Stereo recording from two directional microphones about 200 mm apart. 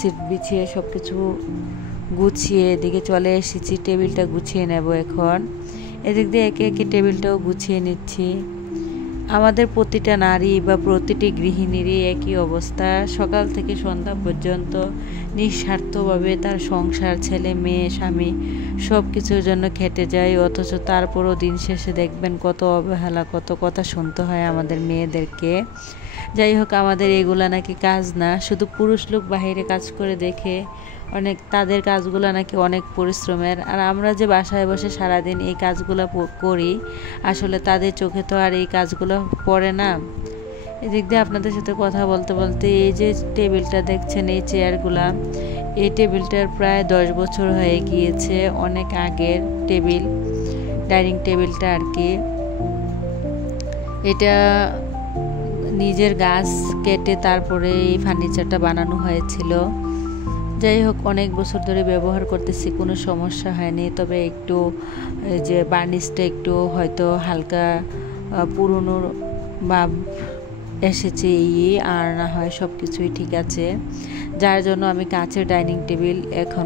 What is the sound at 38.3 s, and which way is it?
Speech, 50° left (ahead or behind).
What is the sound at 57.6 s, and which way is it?
A woman's voice, 50° left (ahead or behind).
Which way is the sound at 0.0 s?
45° left (ahead or behind).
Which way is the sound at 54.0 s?
50° left (ahead or behind).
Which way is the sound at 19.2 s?
50° left (ahead or behind).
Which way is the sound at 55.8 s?
50° left (ahead or behind).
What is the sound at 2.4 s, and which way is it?
Speech, 50° left (ahead or behind).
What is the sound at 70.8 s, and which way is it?
A woman's voice, 50° left (ahead or behind).